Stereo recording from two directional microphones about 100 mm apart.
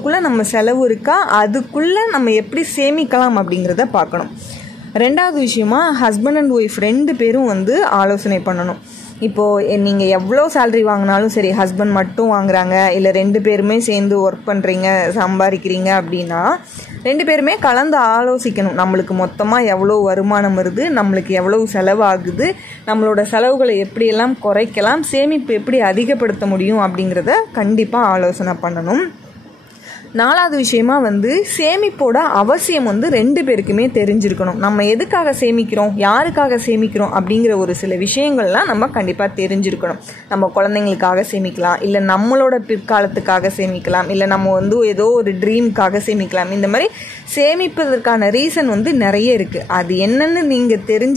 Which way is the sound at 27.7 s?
20° left (ahead or behind).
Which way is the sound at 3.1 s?
45° left (ahead or behind).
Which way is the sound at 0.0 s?
30° left (ahead or behind).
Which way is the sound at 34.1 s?
25° left (ahead or behind).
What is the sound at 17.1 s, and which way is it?
A woman's voice, 25° left (ahead or behind).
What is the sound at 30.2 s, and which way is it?
A woman's voice, 35° left (ahead or behind).